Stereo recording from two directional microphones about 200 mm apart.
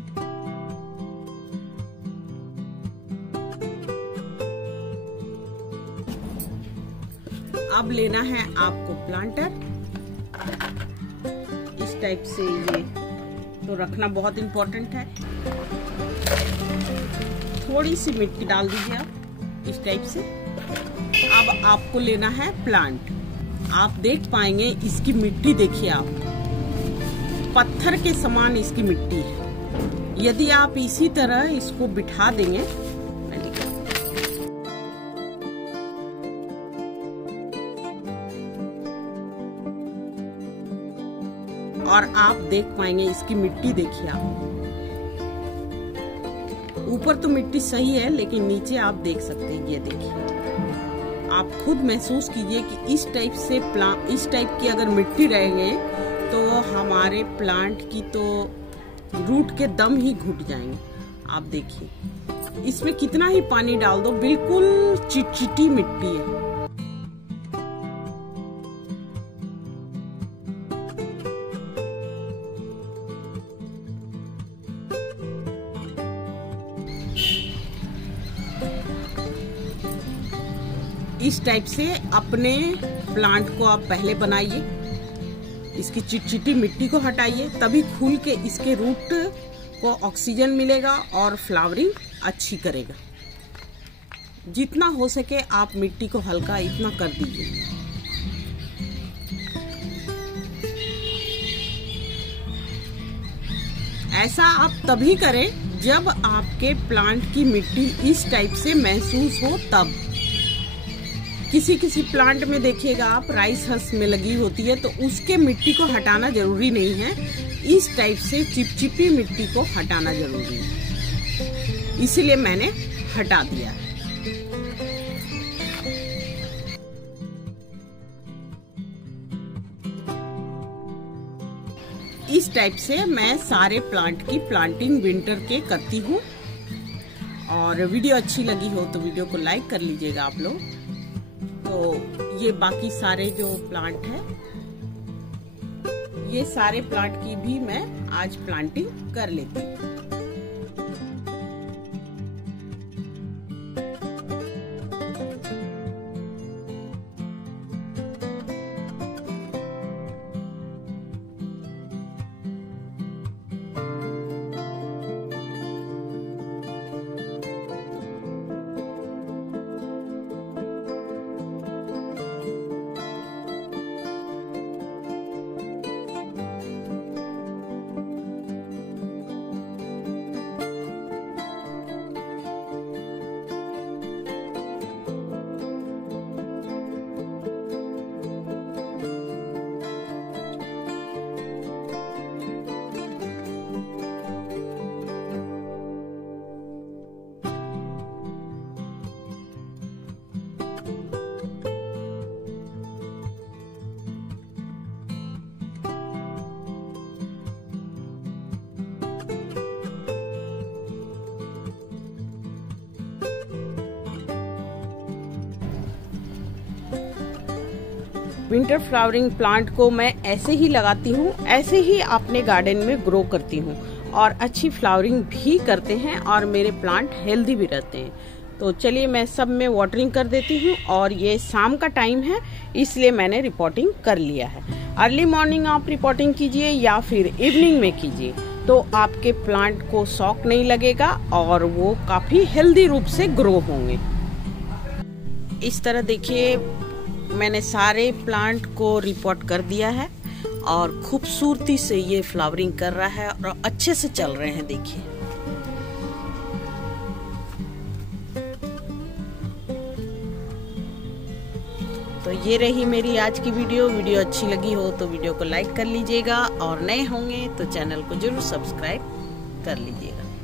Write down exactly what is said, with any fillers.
अब लेना है आपको प्लांटर। इस टाइप से ये तो रखना बहुत इम्पोर्टेंट है। थोड़ी सी मिट्टी डाल दीजिए आप इस टाइप से। अब आपको लेना है प्लांट। आप देख पाएंगे इसकी मिट्टी, देखिए आप, पत्थर के समान इसकी मिट्टी है। यदि आप इसी तरह इसको बिठा देंगे, और आप देख पाएंगे इसकी मिट्टी, देखिए आप, ऊपर तो मिट्टी सही है लेकिन नीचे आप देख सकते हैं, ये देखिए आप खुद महसूस कीजिए कि इस टाइप से प्लांट, इस टाइप की अगर मिट्टी रहेंगे तो हमारे प्लांट की तो रूट के दम ही घुट जाएंगे। आप देखिए इसमें कितना ही पानी डाल दो, बिल्कुल चिटचिटी मिट्टी है। इस टाइप से अपने प्लांट को आप पहले बनाइए, इसकी चिटचिटी मिट्टी को हटाइए, तभी खुल के इसके रूट को ऑक्सीजन मिलेगा और फ्लावरिंग अच्छी करेगा। जितना हो सके आप मिट्टी को हल्का इतना कर दीजिए। ऐसा आप तभी करें जब आपके प्लांट की मिट्टी इस टाइप से महसूस हो तब। किसी किसी प्लांट में देखिएगा आप राइस हस्क में लगी होती है तो उसके मिट्टी को हटाना जरूरी नहीं है, इस टाइप से चिपचिपी मिट्टी को हटाना जरूरी है, इसलिए मैंने हटा दिया। इस टाइप से मैं सारे प्लांट की प्लांटिंग विंटर के करती हूँ। और वीडियो अच्छी लगी हो तो वीडियो को लाइक कर लीजिएगा आप लोग। तो ये बाकी सारे जो प्लांट है, ये सारे प्लांट की भी मैं आज प्लांटिंग कर लेती हूँ। विंटर फ्लावरिंग प्लांट को मैं ऐसे ही लगाती हूँ, ऐसे ही अपने गार्डन में ग्रो करती हूँ और अच्छी फ्लावरिंग भी करते हैं और मेरे प्लांट हेल्दी भी रहते हैं। तो चलिए मैं सब में वाटरिंग कर देती हूँ और ये शाम का टाइम है इसलिए मैंने रिपोर्टिंग कर लिया है। अर्ली मॉर्निंग आप रिपोर्टिंग कीजिए या फिर इवनिंग में कीजिए तो आपके प्लांट को शॉक नहीं लगेगा और वो काफी हेल्दी रूप से ग्रो होंगे। इस तरह देखिए मैंने सारे प्लांट को रिपोर्ट कर दिया है और खूबसूरती से ये फ्लावरिंग कर रहा है और अच्छे से चल रहे हैं। देखिए तो ये रही मेरी आज की वीडियो। वीडियो अच्छी लगी हो तो वीडियो को लाइक कर लीजिएगा और नए होंगे तो चैनल को जरूर सब्सक्राइब कर लीजिएगा।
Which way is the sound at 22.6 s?
60° right (ahead or behind).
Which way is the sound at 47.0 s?
60° right (ahead or behind).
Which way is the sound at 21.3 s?
60° right (ahead or behind).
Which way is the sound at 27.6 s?
65° right (ahead or behind).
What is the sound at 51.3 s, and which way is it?
Speech, 65° right (ahead or behind).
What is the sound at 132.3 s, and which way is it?
Speech, 65° right (ahead or behind).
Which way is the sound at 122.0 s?
60° right (ahead or behind).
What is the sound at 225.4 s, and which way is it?
Speech, 5° left (ahead or behind).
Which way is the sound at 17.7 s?
65° right (ahead or behind).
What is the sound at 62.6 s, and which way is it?
Speech, 65° right (ahead or behind).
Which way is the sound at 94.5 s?
55° right (ahead or behind).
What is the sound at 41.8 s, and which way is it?
Speech, 65° right (ahead or behind).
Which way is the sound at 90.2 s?
60° right (ahead or behind).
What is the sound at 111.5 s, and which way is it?
A woman's voice, 60° right (ahead or behind).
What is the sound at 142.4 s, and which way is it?
Speech, 65° right (ahead or behind).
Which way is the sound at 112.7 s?
60° right (ahead or behind).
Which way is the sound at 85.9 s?
60° right (ahead or behind).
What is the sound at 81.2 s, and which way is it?
Speech, 60° right (ahead or behind).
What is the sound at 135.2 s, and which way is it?
Speech, 65° right (ahead or behind).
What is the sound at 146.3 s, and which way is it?
Speech, 45° right (ahead or behind).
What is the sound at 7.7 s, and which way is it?
Speech, 60° right (ahead or behind).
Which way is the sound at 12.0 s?
55° right (ahead or behind).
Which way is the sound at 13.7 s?
50° right (ahead or behind).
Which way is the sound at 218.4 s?
10° left (ahead or behind).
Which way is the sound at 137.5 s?
65° right (ahead or behind).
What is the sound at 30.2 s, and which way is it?
Speech, 65° right (ahead or behind).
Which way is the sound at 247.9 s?
Centre (ahead or behind).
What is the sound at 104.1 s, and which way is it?
A woman's voice, 60° right (ahead or behind).